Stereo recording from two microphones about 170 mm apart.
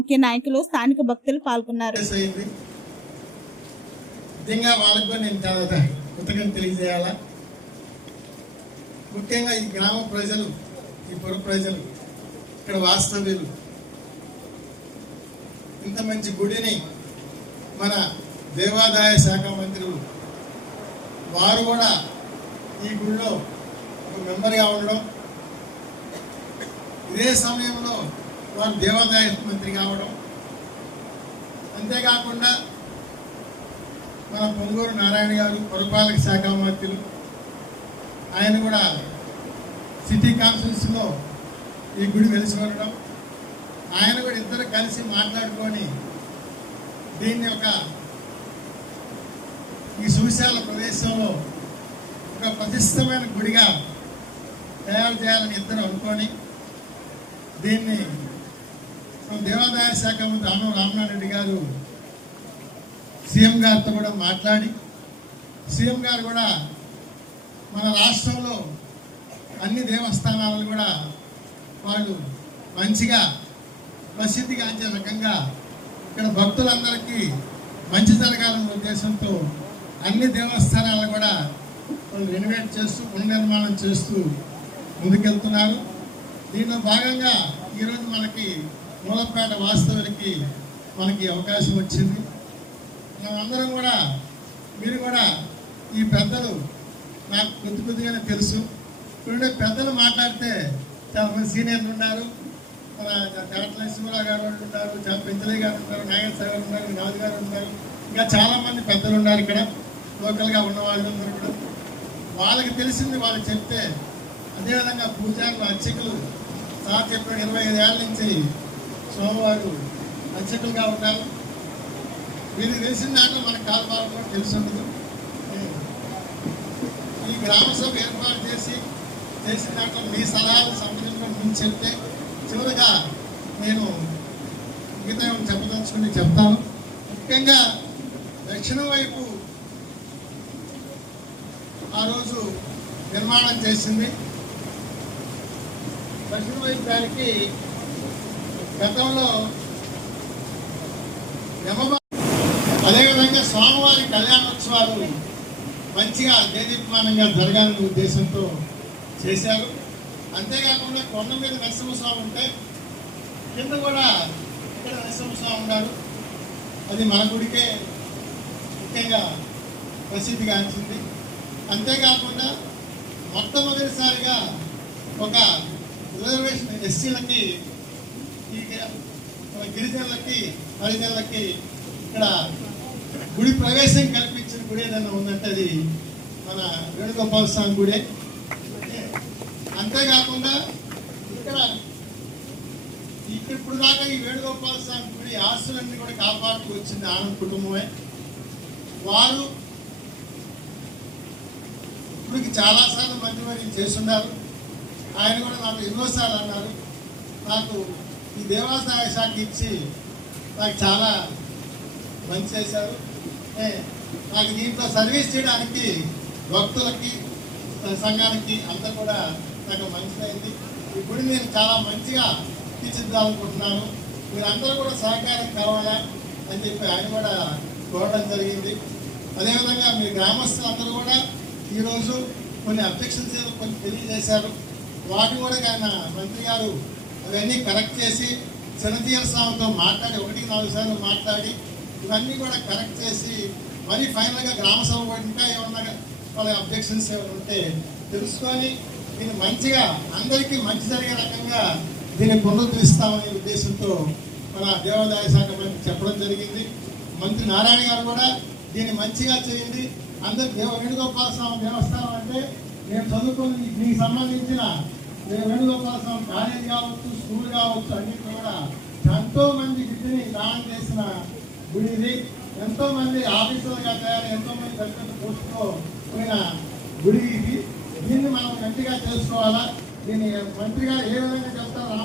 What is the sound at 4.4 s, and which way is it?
A man's voice, 70° right (ahead or behind).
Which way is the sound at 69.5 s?
55° right (ahead or behind).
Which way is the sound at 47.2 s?
60° right (ahead or behind).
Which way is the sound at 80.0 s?
60° right (ahead or behind).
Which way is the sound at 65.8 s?
55° right (ahead or behind).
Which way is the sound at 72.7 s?
60° right (ahead or behind).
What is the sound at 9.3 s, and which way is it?
A man's voice, 70° right (ahead or behind).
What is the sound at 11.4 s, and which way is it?
A man's voice, 75° right (ahead or behind).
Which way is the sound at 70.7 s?
55° right (ahead or behind).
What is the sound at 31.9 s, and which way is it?
A man's voice, 60° right (ahead or behind).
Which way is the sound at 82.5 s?
60° right (ahead or behind).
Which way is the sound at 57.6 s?
60° right (ahead or behind).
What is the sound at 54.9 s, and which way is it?
A man's voice, 60° right (ahead or behind).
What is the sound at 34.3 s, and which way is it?
A man's voice, 65° right (ahead or behind).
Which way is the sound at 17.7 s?
75° right (ahead or behind).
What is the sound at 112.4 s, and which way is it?
A man's voice, 55° right (ahead or behind).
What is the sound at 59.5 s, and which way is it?
A man's voice, 60° right (ahead or behind).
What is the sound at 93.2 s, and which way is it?
A man's voice, 55° right (ahead or behind).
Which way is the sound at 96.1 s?
60° right (ahead or behind).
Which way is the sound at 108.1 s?
55° right (ahead or behind).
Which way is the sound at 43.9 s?
60° right (ahead or behind).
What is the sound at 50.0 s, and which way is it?
A man's voice, 65° right (ahead or behind).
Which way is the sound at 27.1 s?
70° right (ahead or behind).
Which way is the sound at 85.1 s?
60° right (ahead or behind).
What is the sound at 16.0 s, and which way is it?
A man's voice, 70° right (ahead or behind).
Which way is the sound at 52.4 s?
65° right (ahead or behind).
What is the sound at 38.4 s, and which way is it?
A man's voice, 60° right (ahead or behind).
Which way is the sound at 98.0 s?
60° right (ahead or behind).